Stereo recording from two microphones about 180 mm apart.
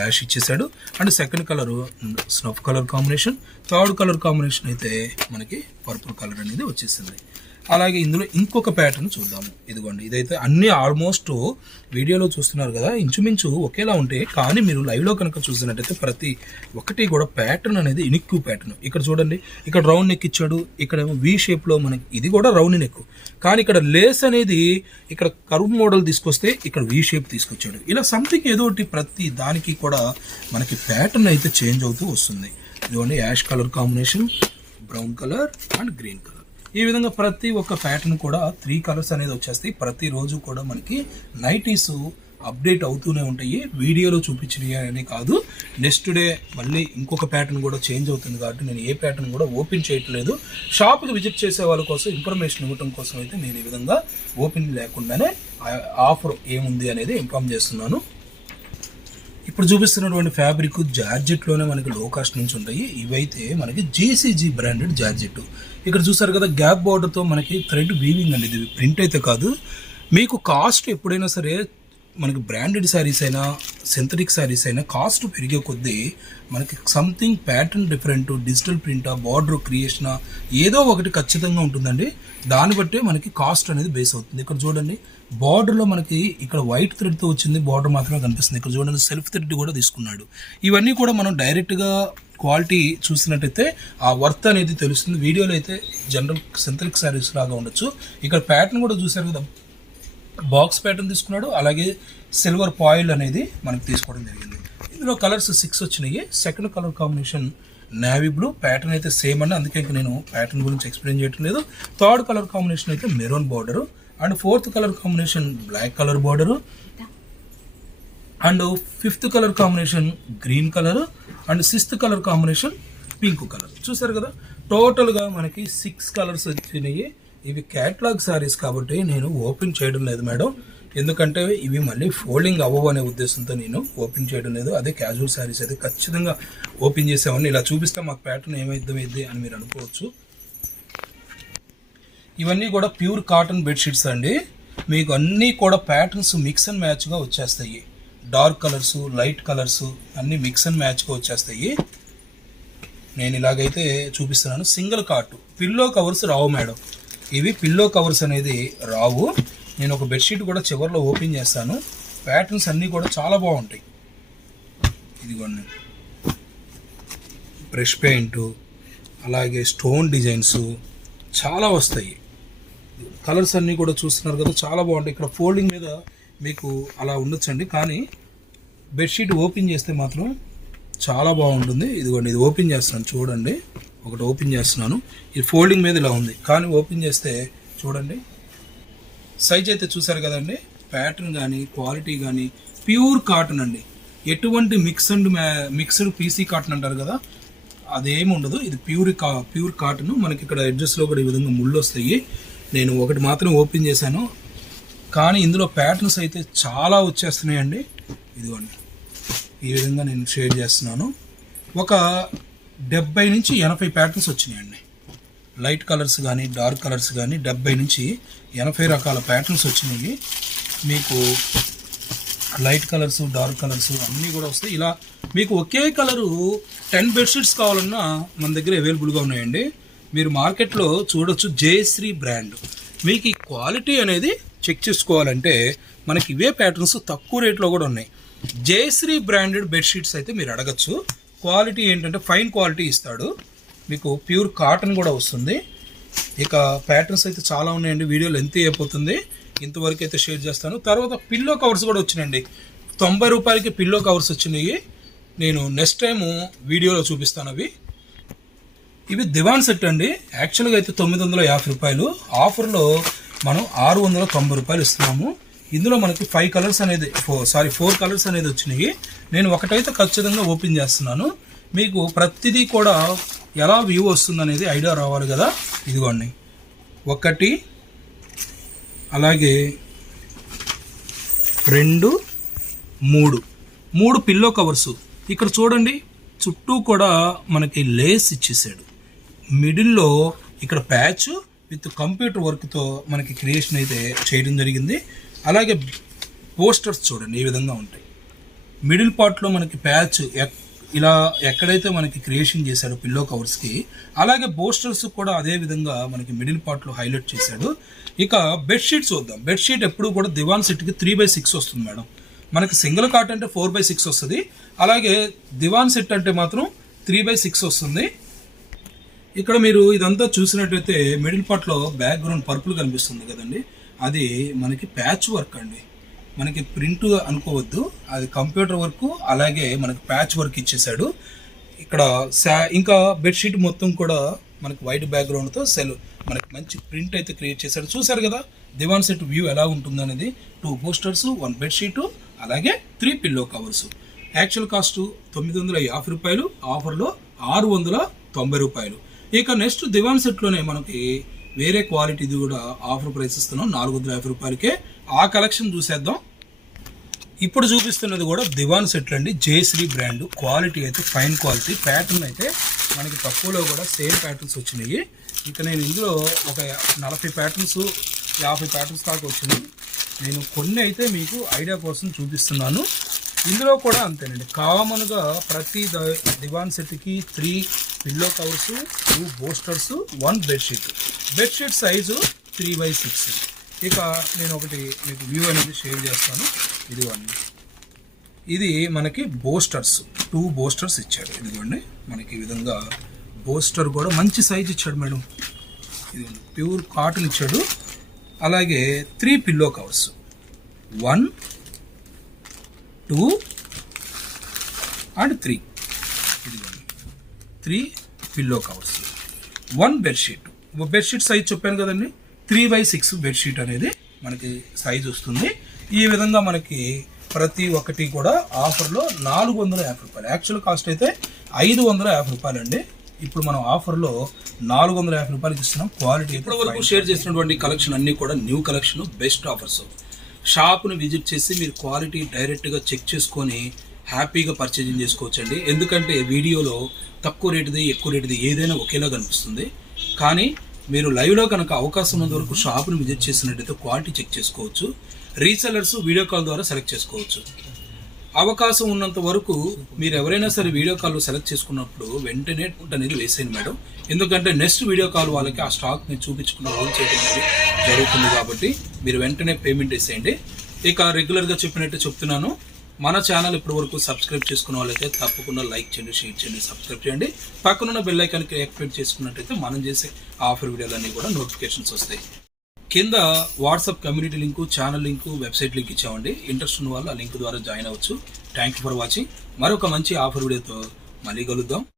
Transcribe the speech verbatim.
Ash ఇచ్చేసాడు. And second colour snuff colour combination, third colour combination అయితే మనకి purple colour అనేది వచ్చేసింది. అలాగే ఇందులో ఇంకొక ప్యాటర్న్ చూద్దాము. ఇదిగోండి, ఇదైతే అన్ని ఆల్మోస్ట్ వీడియోలో చూస్తున్నారు కదా ఇంచుమించు ఒకేలా ఉంటాయి, కానీ మీరు లైవ్లో కనుక చూసినట్టయితే ప్రతి ఒక్కటి కూడా ప్యాటర్న్ అనేది యునిక్ ప్యాటర్న్. ఇక్కడ చూడండి, ఇక్కడ రౌండ్ నెక్ ఇచ్చాడు, ఇక్కడేమో వి షేప్లో మనకి ఇది కూడా రౌండ్ నెక్, కానీ ఇక్కడ లేస్ అనేది ఇక్కడ కర్వ్ మోడల్ తీసుకొస్తే ఇక్కడ వి షేప్ తీసుకొచ్చాడు. ఇలా సంథింగ్ ఏదో ఒకటి ప్రతి దానికి కూడా మనకి ప్యాటర్న్ అయితే చేంజ్ అవుతూ వస్తుంది. ఇదిగోండి, ash colour combination, brown colour and green colour. ఈ విధంగా ప్రతి ఒక్క ప్యాటర్న్ కూడా త్రీ కలర్స్ అనేది వచ్చేస్తాయి. ప్రతిరోజు కూడా మనకి నైటీస్ అప్డేట్ అవుతూనే ఉంటాయి. వీడియోలో చూపించినవి అనే కాదు, నెక్స్ట్ డే మళ్ళీ ఇంకొక ప్యాటర్న్ కూడా చేంజ్ అవుతుంది కాబట్టి నేను ఏ ప్యాటర్న్ కూడా ఓపెన్ చేయట్లేదు. షాప్కి విజిట్ చేసే వాళ్ళ కోసం ఇన్ఫర్మేషన్ ఇవ్వడం కోసం అయితే నేను ఈ విధంగా ఓపెన్ లేకుండానే ఆఫర్ ఏముంది అనేది ఇన్ఫార్మ్ చేస్తున్నాను. ఇప్పుడు చూపిస్తున్నటువంటి ఫ్యాబ్రిక్ జార్జెట్లోనే మనకి లో కాస్ట్ నుంచి ఉంటాయి. ఇవైతే మనకి జేసీజీ బ్రాండెడ్ జార్జెట్. ఇక్కడ చూసారు కదా, గ్యాప్ బార్డర్తో మనకి థ్రెడ్ వీవింగ్ అండి. ఇది ప్రింట్ అయితే కాదు. మీకు కాస్ట్ ఎప్పుడైనా సరే మనకి బ్రాండెడ్ శారీస్ అయినా సింథటిక్ శారీస్ అయినా కాస్ట్ పెరిగే కొద్దీ మనకి something pattern different, digital ప్రింటా, border క్రియేషనా ఏదో ఒకటి ఖచ్చితంగా ఉంటుందండి. దాన్ని బట్టే మనకి కాస్ట్ అనేది బేస్ అవుతుంది. ఇక్కడ చూడండి, బార్డర్లో మనకి ఇక్కడ వైట్ థ్రెడ్తో వచ్చింది, బార్డర్ మాత్రమే కనిపిస్తుంది. ఇక్కడ చూడండి, సెల్ఫ్ థ్రెడ్ కూడా తీసుకున్నాడు. ఇవన్నీ కూడా మనం డైరెక్ట్గా క్వాలిటీ చూసినట్టయితే ఆ వర్త్ అనేది తెలుస్తుంది. వీడియోలో అయితే జనరల్ సింథటిక్ శారీస్ లాగా ఉండొచ్చు. ఇక్కడ ప్యాటర్న్ కూడా చూసారు కదా, బాక్స్ ప్యాటర్న్ తీసుకున్నాడు, అలాగే సిల్వర్ పాయిల్ అనేది మనకి తీసుకోవడం జరిగింది. ఇందులో కలర్స్ సిక్స్ వచ్చినాయి. Second colour combination navy blue, pattern అయితే సేమ్ అండి, అందుకే ఇంకా నేను ప్యాటర్న్ గురించి ఎక్స్ప్లెయిన్ చేయటం లేదు. థర్డ్ కలర్ కాంబినేషన్ అయితే maroon border, and fourth colour combination black colour border, and fifth colour combination green colour, and sixth colour combination pink colour. చూసారు కదా, టోటల్గా మనకి సిక్స్ కలర్స్ వచ్చినాయి. ఇవి క్యాటలాగ్ సారీస్ కాబట్టి నేను ఓపెన్ చేయడం లేదు మేడం, ఎందుకంటే ఇవి మళ్ళీ ఫోల్డింగ్ అవ్వవు అనే ఉద్దేశంతో నేను ఓపెన్ చేయడం లేదు. అదే క్యాజువల్ సారీస్ అయితే ఖచ్చితంగా ఓపెన్ చేసామని ఇలా చూపిస్తే మాకు ప్యాటర్న్ ఏమైద్దామైద్ది అని మీరు అనుకోవచ్చు. ఇవన్నీ కూడా ప్యూర్ కాటన్ బెడ్షీట్స్ అండి. మీకు అన్నీ కూడా ప్యాటర్న్స్ మిక్స్ అండ్ మ్యాచ్గా వచ్చేస్తాయి. డార్క్ కలర్స్, లైట్ కలర్స్ అన్నీ మిక్స్ అండ్ మ్యాచ్గా వచ్చేస్తాయి. నేను ఇలాగైతే చూపిస్తున్నాను. సింగిల్ కాటు, పిల్లో కవర్స్ రావు మేడం, ఇవి పిల్లో కవర్స్ అనేది రావు. నేను ఒక బెడ్షీట్ కూడా చివరిలో ఓపెన్ చేస్తాను. ప్యాటర్న్స్ అన్నీ కూడా చాలా బాగుంటాయి. ఇదిగోండి, బ్రష్ పెయింట్, అలాగే స్టోన్ డిజైన్స్ చాలా వస్తాయి. కలర్స్ అన్నీ కూడా చూస్తున్నారు కదా, చాలా బాగుంటాయి. ఇక్కడ ఫోల్డింగ్ మీద మీకు అలా ఉండొచ్చండి, కానీ బెడ్షీట్ ఓపెన్ చేస్తే మాత్రం చాలా బాగుంటుంది. ఇదిగోండి, ఇది ఓపెన్ చేస్తున్నాను చూడండి, ఒకటి ఓపెన్ చేస్తున్నాను. ఇది ఫోల్డింగ్ మీద ఇలా ఉంది, కానీ ఓపెన్ చేస్తే చూడండి సైజ్ అయితే చూసారు కదండి. ప్యాటర్న్ కానీ క్వాలిటీ కానీ ప్యూర్ కాటన్ అండి. ఎటువంటి మిక్స్డ్ మిక్స్డ్ పీసీ కాటన్ అంటారు కదా, అదేమి ఉండదు. ఇది ప్యూర్ కా ప్యూర్ కాటన్. మనకి ఇక్కడ ఎడ్జస్ట్లో కూడా ఈ విధంగా ముళ్ళు వస్తాయి. నేను ఒకటి మాత్రం ఓపెన్ చేశాను, కానీ ఇందులో ప్యాటర్న్స్ అయితే చాలా వచ్చేస్తున్నాయండి. ఇదిగోండి, ఈ విధంగా నేను షేర్ చేస్తున్నాను. ఒక డెబ్బై నుంచి ఎనభై ప్యాటర్న్స్ వచ్చినాయండి. లైట్ కలర్స్ కానీ డార్క్ కలర్స్ కానీ డెబ్బై నుంచి ఎనభై రకాల ప్యాటర్న్స్ వచ్చినాయి. మీకు లైట్ కలర్స్, డార్క్ కలర్స్ అన్నీ కూడా వస్తాయి. ఇలా మీకు ఒకే కలరు టెన్ బెడ్షీట్స్ కావాలన్నా మన దగ్గర అవైలబుల్గా ఉన్నాయండి. మీరు మార్కెట్లో చూడొచ్చు, జయశ్రీ బ్రాండ్. మీకు ఈ క్వాలిటీ అనేది చెక్ చేసుకోవాలంటే మనకి ఇవే ప్యాటర్న్స్ తక్కువ రేట్లో కూడా ఉన్నాయి. జయశ్రీ బ్రాండెడ్ బెడ్షీట్స్ అయితే మీరు అడగచ్చు. క్వాలిటీ ఏంటంటే ఫైన్ క్వాలిటీ ఇస్తాడు, మీకు ప్యూర్ కాటన్ కూడా వస్తుంది. ఇక ప్యాటర్న్స్ అయితే చాలా ఉన్నాయండి. వీడియో లెంత్ అయిపోతుంది, ఇంతవరకు అయితే షేర్ చేస్తాను. తర్వాత పిల్లో కవర్స్ కూడా వచ్చినాయండి. తొంభై రూపాయలకి పిల్లో కవర్స్ వచ్చినాయి. నేను నెక్స్ట్ టైము వీడియోలో చూపిస్తాను అవి. ఇవి దివాన్ సెట్ అండి. యాక్చువల్గా అయితే తొమ్మిది వందల యాభై రూపాయలు, ఆఫర్లో మనం ఆరు వందల తొంభై రూపాయలు ఇస్తున్నాము. ఇందులో మనకి ఫైవ్ కలర్స్ అనేది సారీ ఫోర్ కలర్స్ అనేది వచ్చినాయి. నేను ఒకటైతే ఖచ్చితంగా ఓపెన్ చేస్తున్నాను. మీకు ప్రతిదీ కూడా ఎలా వ్యూ వస్తుంది అనేది ఐడియా రావాలి కదా. ఇదిగోండి ఒకటి, అలాగే రెండు, మూడు మూడు పిల్లో కవర్సు. ఇక్కడ చూడండి చుట్టూ కూడా మనకి లేస్ ఇచ్చేసాడు. మిడిల్లో ఇక్కడ ప్యాచ్ విత్ కంప్యూటర్ వర్క్తో మనకి క్రియేషన్ అయితే చేయడం జరిగింది. అలాగే పోస్టర్స్ చూడండి ఈ విధంగా ఉంటాయి. మిడిల్ పార్ట్లో మనకి ప్యాచ్ ఇలా ఎక్కడైతే మనకి క్రియేషన్ చేశాడో పిల్లో కవర్స్కి, అలాగే పోస్టర్స్ కూడా అదే విధంగా మనకి మిడిల్ పార్ట్లో హైలైట్ చేశాడు. ఇక బెడ్షీట్ చూద్దాం. బెడ్షీట్ ఎప్పుడు కూడా దివాన్ సెట్కి త్రీ బై సిక్స్ వస్తుంది మేడం. మనకి సింగిల్ కాట్ అంటే ఫోర్ బై సిక్స్ వస్తుంది, అలాగే దివాన్ సెట్ అంటే మాత్రం త్రీ బై సిక్స్ వస్తుంది. ఇక్కడ మీరు ఇదంతా చూసినట్టయితే మిడిల్ పార్ట్లో బ్యాక్గ్రౌండ్ పర్పుల్ కనిపిస్తుంది కదండి, అది మనకి ప్యాచ్ వర్క్ అండి. మనకి ప్రింట్ అనుకోవద్దు, అది కంప్యూటర్ వర్క్, అలాగే మనకి ప్యాచ్ వర్క్ ఇచ్చేసాడు. ఇక్కడ ఇంకా బెడ్షీట్ మొత్తం కూడా మనకి వైట్ బ్యాక్గ్రౌండ్తో సెల్ మనకి మంచి ప్రింట్ అయితే క్రియేట్ చేశాడు. చూసారు కదా దివాన్ సెట్ వ్యూ ఎలా ఉంటుంది అనేది. టూ పోస్టర్స్, వన్ బెడ్షీటు, అలాగే three pillow covers. Actual cost తొమ్మిది వందల యాభై రూపాయలు, ఆఫర్లో ఆరు వందల తొంభై రూపాయలు. ఇక నెక్స్ట్ దివాన్ సెట్లోనే మనకి వేరే క్వాలిటీది కూడా ఆఫర్ ప్రైస్ ఇస్తున్నాం నాలుగు వందల యాభై రూపాయలకే. ఆ కలెక్షన్ చూసేద్దాం. ఇప్పుడు చూపిస్తున్నది కూడా దివాన్ సెట్లు అండి. జయశ్రీ బ్రాండ్, క్వాలిటీ అయితే ఫైన్ క్వాలిటీ. ప్యాటర్న్ అయితే మనకి తక్కువలో కూడా సేమ్ ప్యాటర్న్స్ వచ్చినాయి. ఇక నేను ఇందులో ఒక నలభై ప్యాటర్న్స్ యాభై ప్యాటర్న్స్ దాకా వచ్చినాయి. నేను కొన్ని అయితే మీకు ఐడియా కోసం చూపిస్తున్నాను. ఇందులో కూడా అంతేనండి, కామన్గా ప్రతి దివాన్ సెట్కి three pillow covers, two posters, one bedsheet. Bedsheet size three by six. ఇక నేను ఒకటి మీకు వ్యూ అనేది షేర్ చేస్తాను. ఇదిగోండి, ఇది మనకి బోస్టర్స్, టూ బోస్టర్స్ ఇచ్చాడు. ఇదిగోండి మనకి ఈ విధంగా బోస్టర్ కూడా మంచి సైజ్ ఇచ్చాడు మేడం. ఇదిగోండి ప్యూర్ కాటన్ ఇచ్చాడు. అలాగే three pillow covers, one, two and three. ఇదిగోండి three pillow covers, one bedsheet. Bedsheet size చెప్పాను కదండి, త్రీ బై సిక్స్ బెడ్షీట్ అనేది మనకి సైజ్ వస్తుంది. ఈ విధంగా మనకి ప్రతి ఒక్కటి కూడా ఆఫర్లో నాలుగు వందల యాభై రూపాయలు. యాక్చువల్ కాస్ట్ అయితే ఐదు వందల యాభై రూపాయలు అండి. ఇప్పుడు మనం ఆఫర్లో నాలుగు వందల యాభై రూపాయలకి ఇస్తున్నాం. క్వాలిటీ ఇప్పటి వరకు షేర్ చేసినటువంటి కలెక్షన్ అన్నీ కూడా new collection, best offers. షాప్ను visit చేసి మీరు క్వాలిటీ డైరెక్ట్గా చెక్ చేసుకొని హ్యాపీగా పర్చేజింగ్ చేసుకోవచ్చండి. ఎందుకంటే వీడియోలో తక్కువ రేటుది ఎక్కువ రేటుది ఏదైనా ఒకేలా కనిపిస్తుంది. కానీ మీరు లైవ్లో కనుక అవకాశం ఉన్నంత వరకు షాప్ను విజిట్ చేసినట్టయితే క్వాలిటీ చెక్ చేసుకోవచ్చు. రీసెలర్స్ వీడియో కాల్ ద్వారా సెలెక్ట్ చేసుకోవచ్చు. అవకాశం ఉన్నంత వరకు మీరు ఎవరైనా సరే వీడియో కాల్లో సెలెక్ట్ చేసుకున్నప్పుడు వెంటనే అనేది వేసేయండి మేడం. ఎందుకంటే నెక్స్ట్ వీడియో కాల్ వాళ్ళకి ఆ స్టాక్ని చూపించుకున్న రోల్ చేయడం అనేది జరుగుతుంది. కాబట్టి మీరు వెంటనే పేమెంట్ వేసేయండి. ఇక రెగ్యులర్గా చెప్పినట్టు చెప్తున్నాను, మన ఛానల్ ఇప్పటి వరకు సబ్స్క్రైబ్ చేసుకున్న వాళ్ళైతే తప్పకుండా లైక్ చేయండి, షేర్ చేయండి, సబ్స్క్రైబ్ చేయండి. పక్కనున్న బెల్ ఐకాన్కి యాక్టివేట్ చేసుకున్నట్టయితే మనం చేసే ఆఫర్ వీడియోలన్నీ కూడా నోటిఫికేషన్స్ వస్తాయి. కింద WhatsApp community link, channel link, website link ఇచ్చామండి. ఇంట్రెస్ట్ ఉన్న వాళ్ళు ఆ లింక్ ద్వారా జాయిన్ అవ్వచ్చు. Thank you for watching. మరొక మంచి ఆఫర్ వీడియోతో మళ్ళీ కలుద్దాం.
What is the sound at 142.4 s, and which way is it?
Speech, centre (ahead or behind).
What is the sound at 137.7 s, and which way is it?
Speech, 5° right (ahead or behind).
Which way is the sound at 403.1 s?
5° right (ahead or behind).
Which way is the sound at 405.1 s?
5° right (ahead or behind).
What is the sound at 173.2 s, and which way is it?
Speech, 25° left (ahead or behind).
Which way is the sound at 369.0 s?
10° left (ahead or behind).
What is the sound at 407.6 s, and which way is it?
Speech, 5° right (ahead or behind).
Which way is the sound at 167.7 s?
5° left (ahead or behind).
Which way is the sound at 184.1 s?
15° left (ahead or behind).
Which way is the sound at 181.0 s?
25° left (ahead or behind).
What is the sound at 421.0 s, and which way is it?
A man's voice, 5° right (ahead or behind).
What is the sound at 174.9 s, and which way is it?
Speech, 15° left (ahead or behind).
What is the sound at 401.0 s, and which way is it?
Speech, centre (ahead or behind).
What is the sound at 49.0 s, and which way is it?
Speech, 5° right (ahead or behind).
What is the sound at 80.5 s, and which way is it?
Speech, 20° right (ahead or behind).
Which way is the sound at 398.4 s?
Centre (ahead or behind).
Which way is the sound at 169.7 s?
15° left (ahead or behind).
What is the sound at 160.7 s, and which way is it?
Speech, 5° left (ahead or behind).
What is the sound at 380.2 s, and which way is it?
Speech, 40° left (ahead or behind).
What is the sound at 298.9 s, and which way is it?
Speech, 5° right (ahead or behind).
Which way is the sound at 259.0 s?
5° left (ahead or behind).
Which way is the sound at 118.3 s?
15° left (ahead or behind).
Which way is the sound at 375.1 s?
10° left (ahead or behind).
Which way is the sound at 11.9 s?
10° left (ahead or behind).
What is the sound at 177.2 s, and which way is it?
Speech, 15° left (ahead or behind).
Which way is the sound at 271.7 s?
15° right (ahead or behind).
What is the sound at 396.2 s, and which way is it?
Speech, centre (ahead or behind).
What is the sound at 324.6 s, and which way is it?
Speech, 5° right (ahead or behind).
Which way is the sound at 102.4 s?
Centre (ahead or behind).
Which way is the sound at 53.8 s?
5° left (ahead or behind).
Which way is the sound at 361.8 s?
15° left (ahead or behind).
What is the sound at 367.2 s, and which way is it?
Speech, 10° left (ahead or behind).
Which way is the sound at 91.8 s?
5° left (ahead or behind).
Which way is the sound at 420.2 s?
20° right (ahead or behind).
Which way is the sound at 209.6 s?
10° left (ahead or behind).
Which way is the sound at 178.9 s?
30° left (ahead or behind).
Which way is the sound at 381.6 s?
20° left (ahead or behind).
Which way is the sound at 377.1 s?
25° left (ahead or behind).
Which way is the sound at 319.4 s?
Centre (ahead or behind).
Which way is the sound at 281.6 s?
10° left (ahead or behind).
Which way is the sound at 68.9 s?
5° right (ahead or behind).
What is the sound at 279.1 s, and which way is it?
A man's voice, 5° left (ahead or behind).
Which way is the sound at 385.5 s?
5° right (ahead or behind).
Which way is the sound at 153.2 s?
5° left (ahead or behind).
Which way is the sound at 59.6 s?
10° right (ahead or behind).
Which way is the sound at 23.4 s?
10° left (ahead or behind).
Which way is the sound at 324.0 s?
15° right (ahead or behind).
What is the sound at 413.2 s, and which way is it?
A man's voice, 5° right (ahead or behind).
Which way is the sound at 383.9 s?
10° left (ahead or behind).